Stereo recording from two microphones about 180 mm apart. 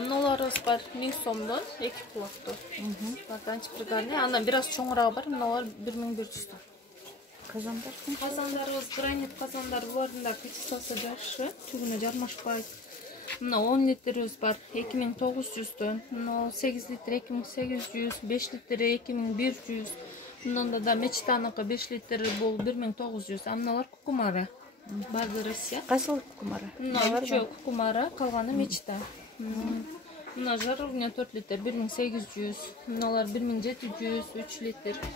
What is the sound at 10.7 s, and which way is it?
Speech, 35° left (ahead or behind).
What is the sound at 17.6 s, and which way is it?
Speech, 50° left (ahead or behind).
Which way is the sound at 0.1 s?
25° left (ahead or behind).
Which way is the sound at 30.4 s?
50° left (ahead or behind).